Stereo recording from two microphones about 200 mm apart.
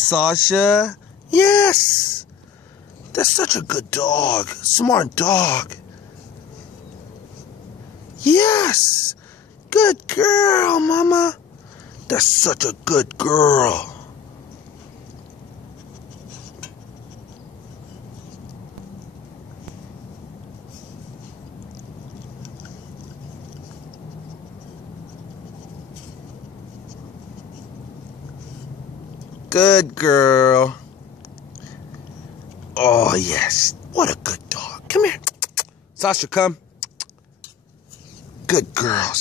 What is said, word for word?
Sasha. Yes. That's such a good dog. Smart dog. Yes. Good girl, Mama. That's such a good girl. Good girl. Oh, yes. What a good dog. Come here. Sasha, come. Good girl.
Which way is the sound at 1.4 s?
15° left (ahead or behind).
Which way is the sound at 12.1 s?
5° left (ahead or behind).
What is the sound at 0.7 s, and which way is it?
Speech, 5° right (ahead or behind).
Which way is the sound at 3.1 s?
15° left (ahead or behind).